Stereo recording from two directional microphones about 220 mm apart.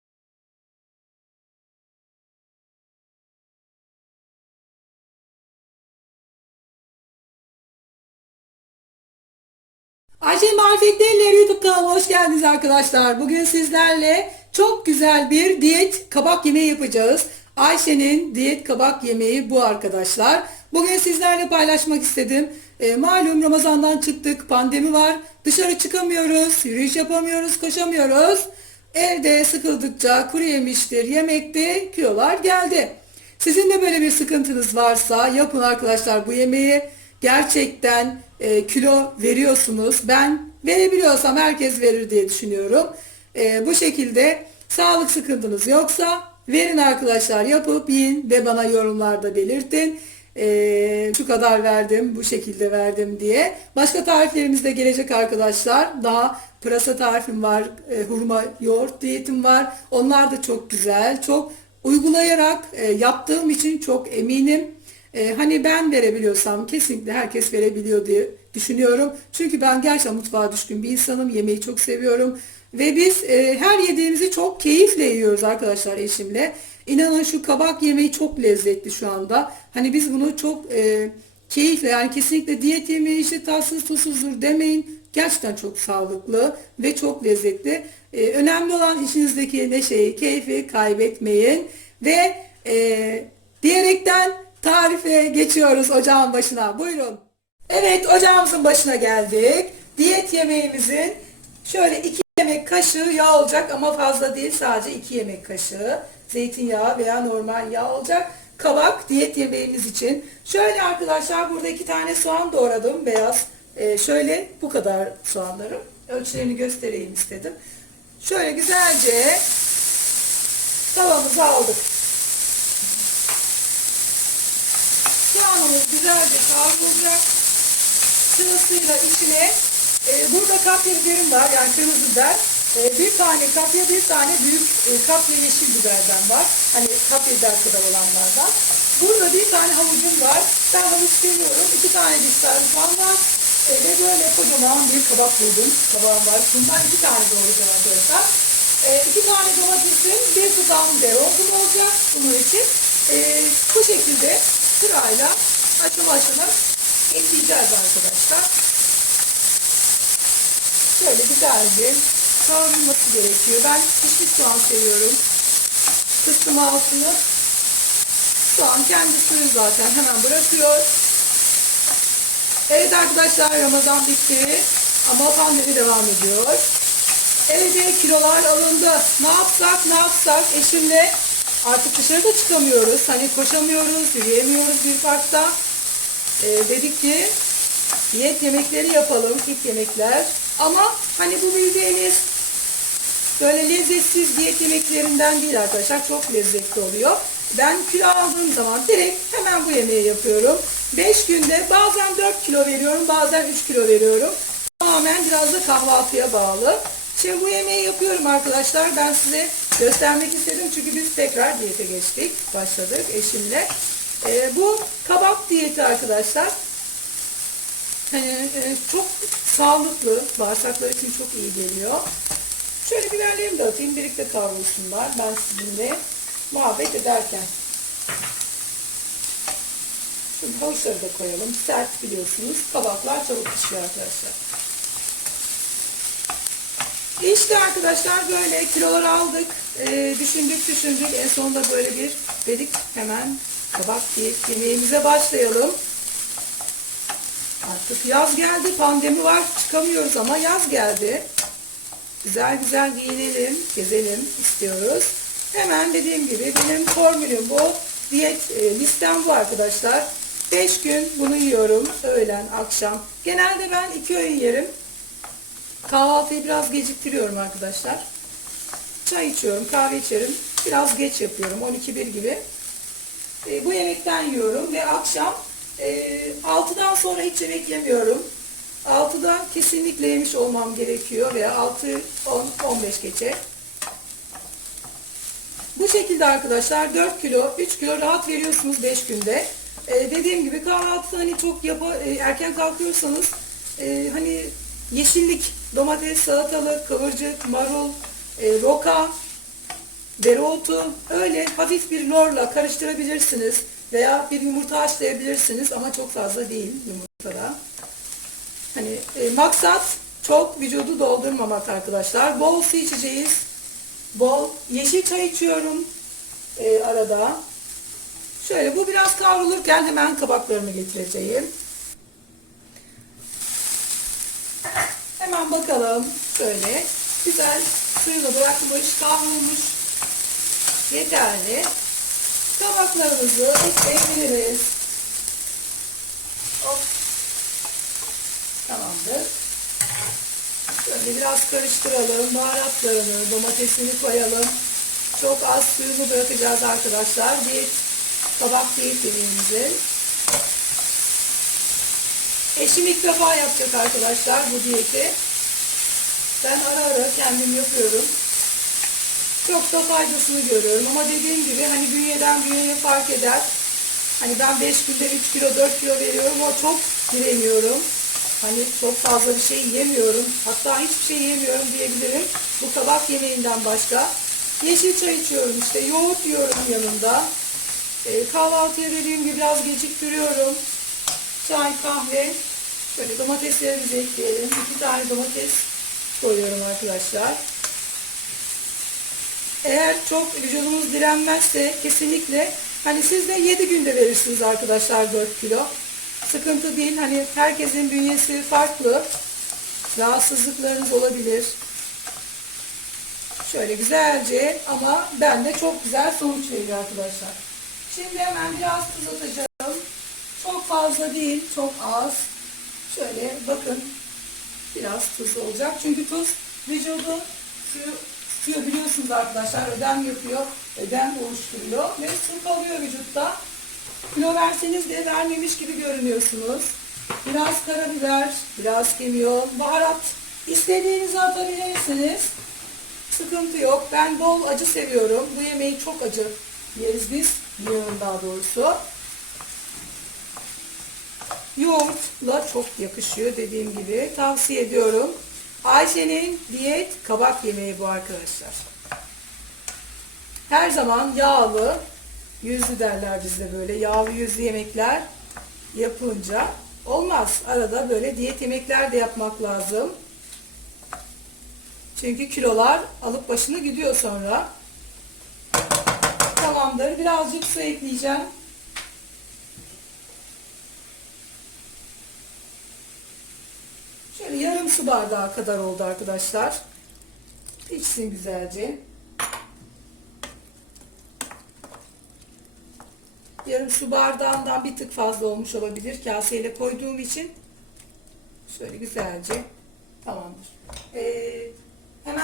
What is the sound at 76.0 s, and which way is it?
A woman's voice, 40° right (ahead or behind).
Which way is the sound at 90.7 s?
40° right (ahead or behind).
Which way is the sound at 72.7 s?
45° right (ahead or behind).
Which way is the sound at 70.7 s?
40° right (ahead or behind).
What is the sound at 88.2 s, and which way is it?
A woman's voice, 40° right (ahead or behind).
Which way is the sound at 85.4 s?
35° right (ahead or behind).